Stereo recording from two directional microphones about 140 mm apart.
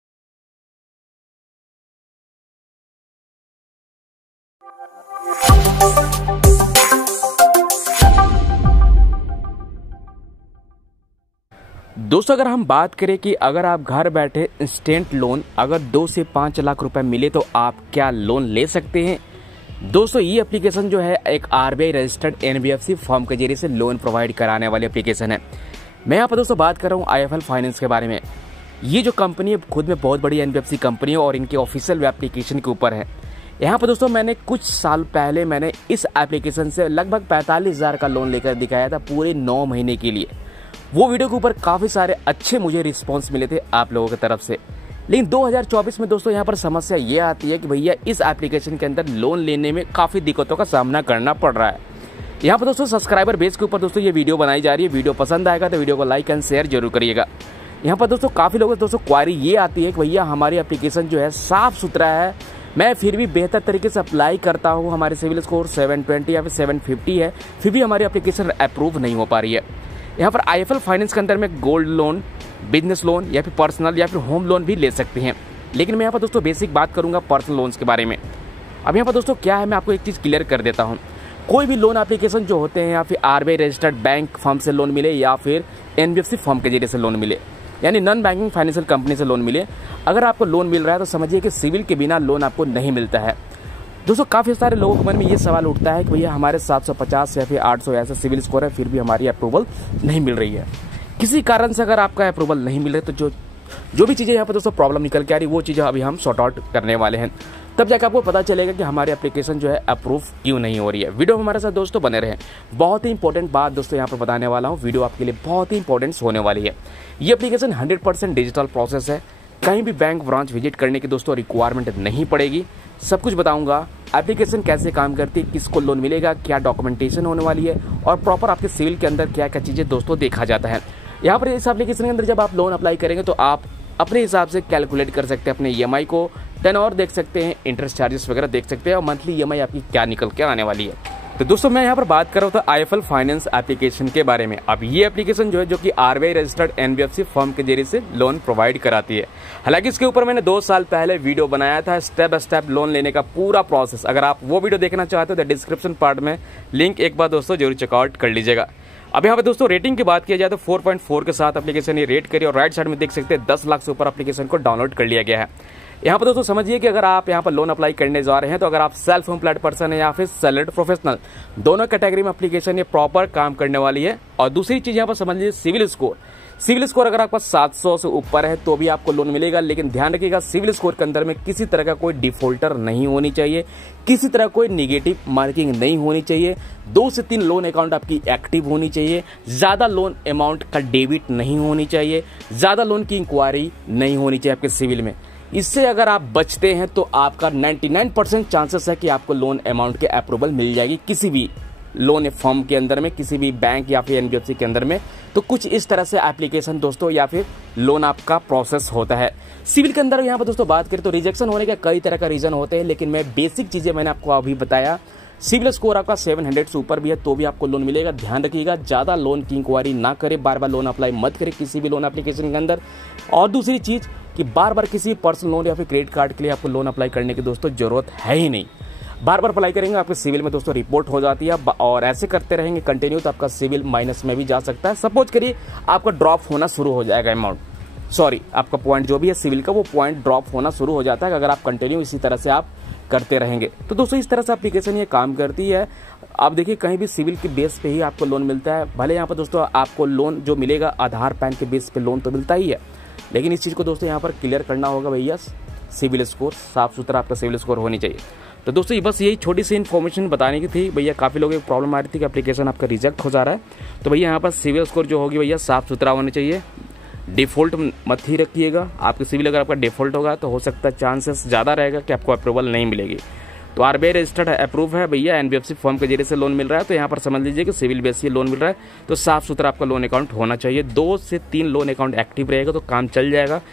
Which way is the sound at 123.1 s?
15° right (ahead or behind).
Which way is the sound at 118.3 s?
10° right (ahead or behind).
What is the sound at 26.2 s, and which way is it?
Speech, 15° right (ahead or behind).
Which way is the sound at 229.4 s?
25° right (ahead or behind).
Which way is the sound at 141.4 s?
15° right (ahead or behind).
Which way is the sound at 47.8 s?
10° right (ahead or behind).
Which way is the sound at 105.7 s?
Centre (ahead or behind).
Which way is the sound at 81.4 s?
20° right (ahead or behind).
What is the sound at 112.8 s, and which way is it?
Speech, 15° right (ahead or behind).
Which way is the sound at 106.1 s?
15° right (ahead or behind).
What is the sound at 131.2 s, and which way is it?
Speech, 15° right (ahead or behind).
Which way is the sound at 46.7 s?
25° right (ahead or behind).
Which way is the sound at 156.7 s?
5° right (ahead or behind).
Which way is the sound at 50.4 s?
10° right (ahead or behind).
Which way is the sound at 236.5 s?
25° right (ahead or behind).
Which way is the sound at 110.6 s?
Centre (ahead or behind).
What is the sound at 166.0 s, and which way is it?
A man's voice, 10° right (ahead or behind).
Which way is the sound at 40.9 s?
15° right (ahead or behind).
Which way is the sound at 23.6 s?
20° right (ahead or behind).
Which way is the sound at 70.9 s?
5° right (ahead or behind).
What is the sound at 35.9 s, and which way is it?
Speech, 5° right (ahead or behind).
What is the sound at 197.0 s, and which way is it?
Speech, 30° right (ahead or behind).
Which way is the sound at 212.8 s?
25° right (ahead or behind).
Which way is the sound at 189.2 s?
10° right (ahead or behind).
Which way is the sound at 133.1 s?
Centre (ahead or behind).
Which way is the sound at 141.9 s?
15° right (ahead or behind).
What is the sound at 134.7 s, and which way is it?
Speech, 10° right (ahead or behind).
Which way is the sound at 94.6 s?
15° right (ahead or behind).